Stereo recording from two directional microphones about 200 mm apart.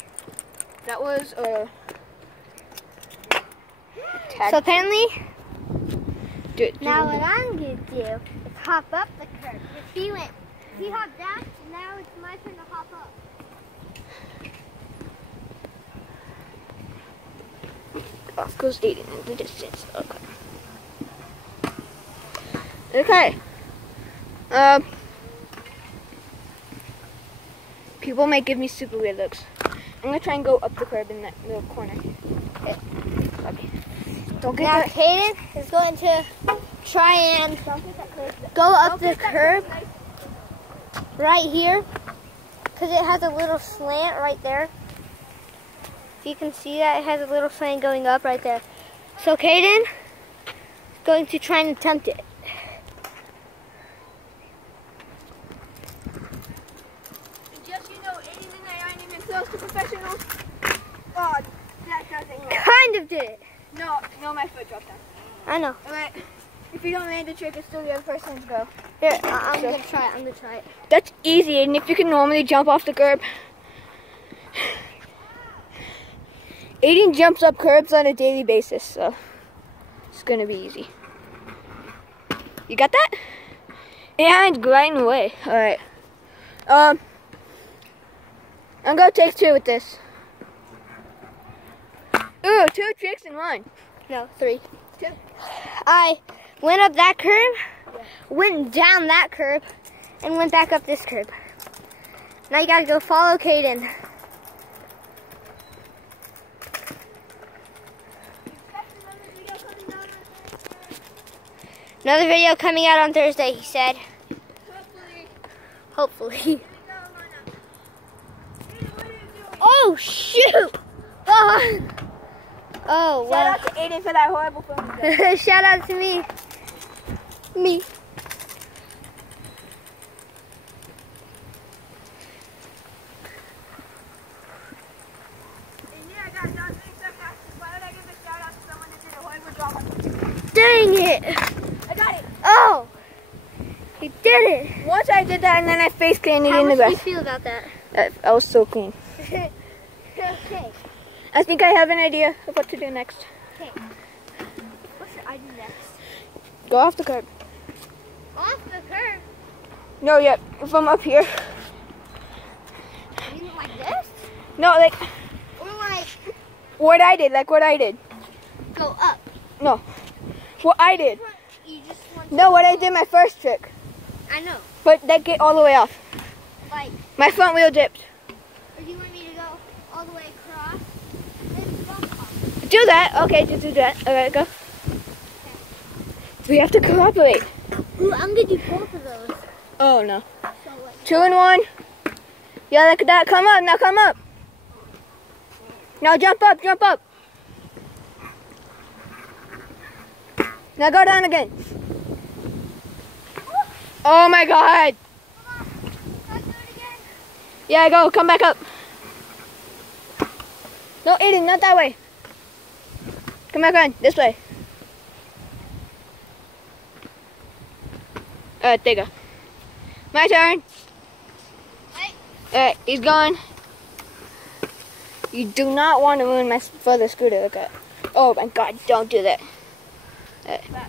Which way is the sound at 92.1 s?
Centre (ahead or behind).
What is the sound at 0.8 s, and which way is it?
Speech, centre (ahead or behind).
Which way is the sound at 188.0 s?
25° right (ahead or behind).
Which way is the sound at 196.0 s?
15° left (ahead or behind).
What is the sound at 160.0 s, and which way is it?
Speech, 10° left (ahead or behind).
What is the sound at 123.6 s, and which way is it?
Speech, centre (ahead or behind).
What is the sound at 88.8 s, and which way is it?
Speech, 15° right (ahead or behind).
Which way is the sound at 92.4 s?
5° right (ahead or behind).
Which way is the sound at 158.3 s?
45° right (ahead or behind).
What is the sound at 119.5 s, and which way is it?
A child's voice, 30° right (ahead or behind).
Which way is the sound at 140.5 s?
10° right (ahead or behind).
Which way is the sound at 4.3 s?
Centre (ahead or behind).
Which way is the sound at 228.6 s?
Centre (ahead or behind).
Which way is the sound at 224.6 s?
10° left (ahead or behind).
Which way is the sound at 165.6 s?
10° left (ahead or behind).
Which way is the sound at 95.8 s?
20° left (ahead or behind).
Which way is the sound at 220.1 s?
5° left (ahead or behind).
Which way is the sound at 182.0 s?
25° left (ahead or behind).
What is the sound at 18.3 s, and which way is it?
Speech, centre (ahead or behind).